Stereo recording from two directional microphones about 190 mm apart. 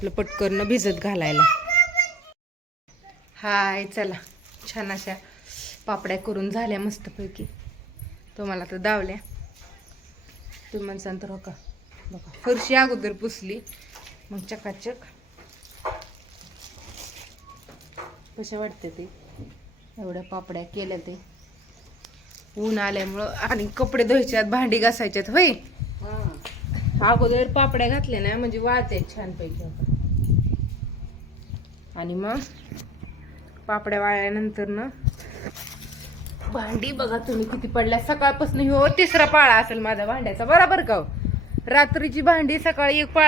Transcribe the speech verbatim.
पटकन भिजत घालायला. हाय चला, छान अशा पापड्या करून झाल्या मस्तपैकी. तुम्हाला तर दावल्या. तुम्ही म्हणसान तर हो का बघा, फरशी अगोदर पुसली मग चकाचक. कशा वाटते ते एवढ्या पापड्या केल्या. ते ऊन आल्यामुळं आणि कपडे धुवायच्यात, भांडी घासायच्यात. होय, अगोदर पापड्या घातल्या ना म्हणजे वाळते छानपैकी. आणि मग पापड्या वाळल्यानंतर ना भांडी बघा तुम्ही किती पडल्या. सकाळपासून हो तिसरा पाळा असेल माझा भांड्याचा, बरोबर का. रात्रीची भांडी सकाळी एक पाळा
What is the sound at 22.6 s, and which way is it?
A woman's voice, centre (ahead or behind).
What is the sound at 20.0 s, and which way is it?
A woman's voice, 20° right (ahead or behind).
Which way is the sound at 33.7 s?
15° left (ahead or behind).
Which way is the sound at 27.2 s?
35° left (ahead or behind).